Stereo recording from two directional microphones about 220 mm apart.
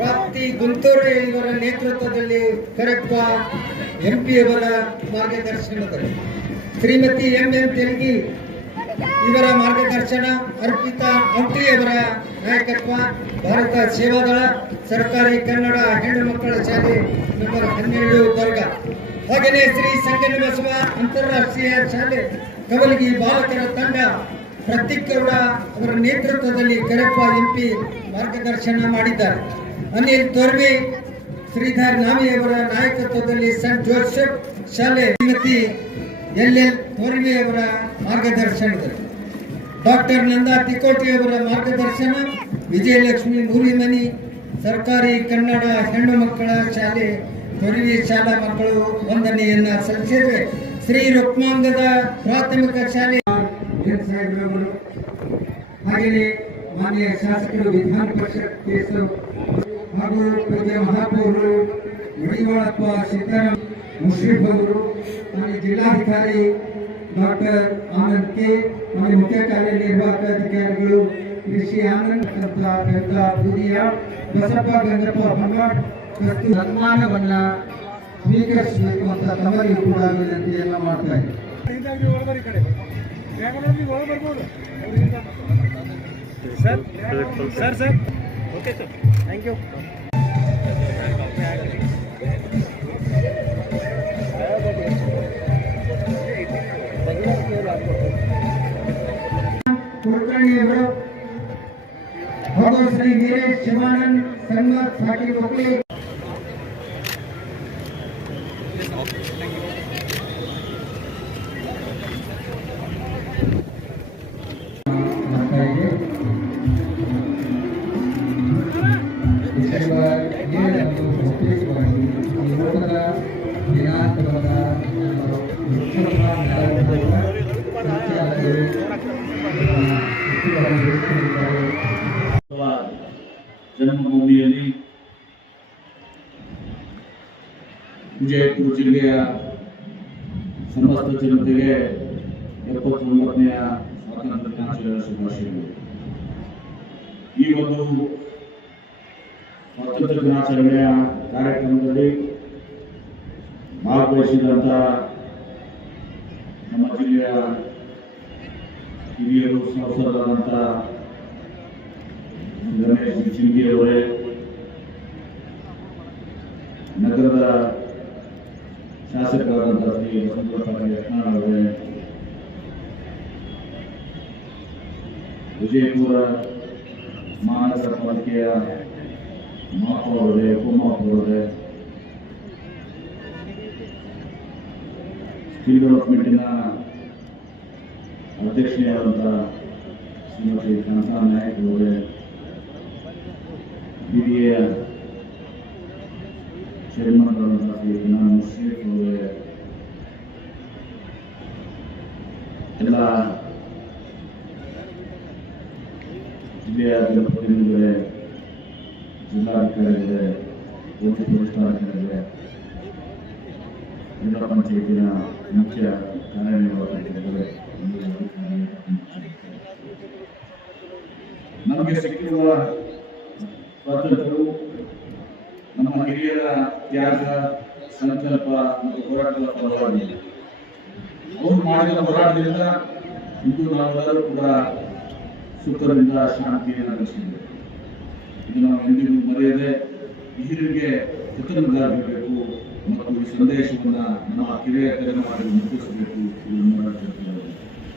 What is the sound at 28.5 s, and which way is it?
A man's voice, 50° right (ahead or behind).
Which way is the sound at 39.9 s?
50° right (ahead or behind).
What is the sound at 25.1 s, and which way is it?
A man's voice, 45° right (ahead or behind).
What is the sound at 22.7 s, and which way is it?
A man's voice, 40° right (ahead or behind).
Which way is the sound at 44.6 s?
50° right (ahead or behind).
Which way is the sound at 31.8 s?
45° right (ahead or behind).